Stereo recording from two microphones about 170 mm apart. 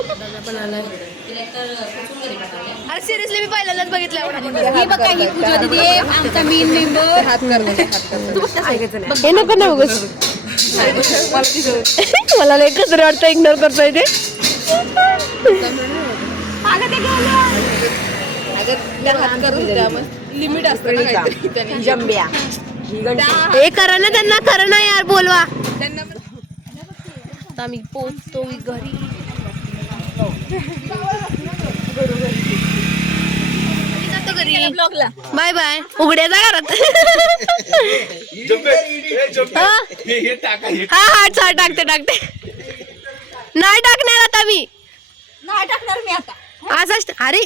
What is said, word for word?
पण आलाय अरे सिरियसली मी पहिल्यांदाच बघितलं हे बघा ही पूजा दीदी आहे आमचा मेन मेंबर हात कर हे नको ना उगाच मला लय कसं वाटतं इग्नोर करतोय ते लिमिट असतं जंब्या हे करा ना त्यांना खरं ना यार बोलवा त्यांना आता आम्ही पोहोचतो घरी बाय बाय उघड्या जा घरात हा हा चार टाकते टाकते नाही टाकणार आता मी नाही टाकणार मी आता असं अरे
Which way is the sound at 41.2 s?
Centre (ahead or behind).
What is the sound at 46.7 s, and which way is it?
A woman's voice, 10° left (ahead or behind).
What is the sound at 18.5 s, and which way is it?
Speech, 45° right (ahead or behind).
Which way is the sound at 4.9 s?
70° left (ahead or behind).